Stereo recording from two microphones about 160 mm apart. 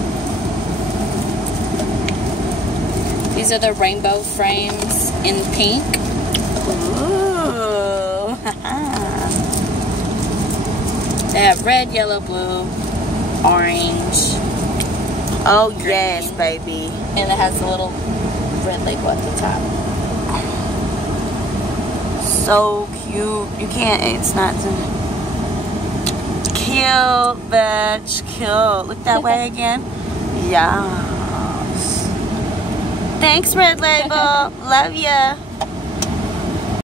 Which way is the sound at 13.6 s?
80° left.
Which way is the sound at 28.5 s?
10° right (ahead or behind).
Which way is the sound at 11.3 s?
90° left.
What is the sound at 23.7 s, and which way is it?
Speech, 15° left (ahead or behind).